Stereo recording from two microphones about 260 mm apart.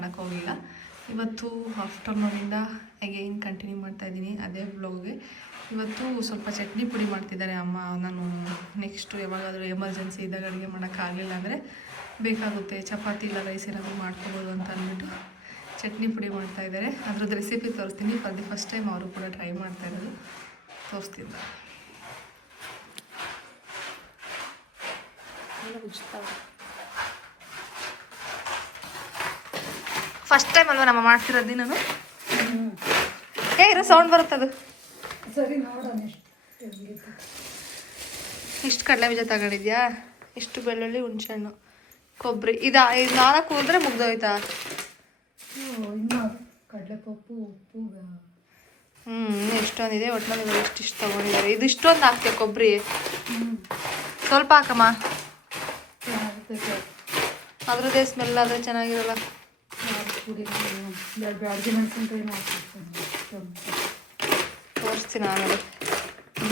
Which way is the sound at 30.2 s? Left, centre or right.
Centre.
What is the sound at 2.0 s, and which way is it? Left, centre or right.
A woman's voice, right.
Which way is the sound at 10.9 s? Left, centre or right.
Right.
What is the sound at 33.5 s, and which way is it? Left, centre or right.
Speech, centre.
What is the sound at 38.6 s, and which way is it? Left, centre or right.
Speech, centre.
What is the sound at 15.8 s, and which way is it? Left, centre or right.
A woman's voice, right.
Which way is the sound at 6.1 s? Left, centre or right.
Right.